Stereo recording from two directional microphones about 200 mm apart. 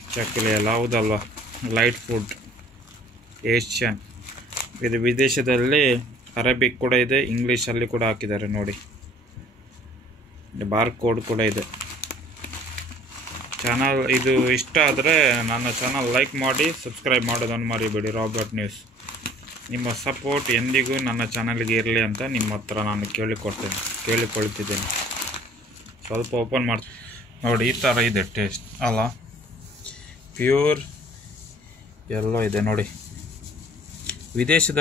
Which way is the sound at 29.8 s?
5° left (ahead or behind).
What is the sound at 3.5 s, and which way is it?
Speech, 55° right (ahead or behind).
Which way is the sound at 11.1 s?
5° left (ahead or behind).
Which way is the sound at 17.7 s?
Centre (ahead or behind).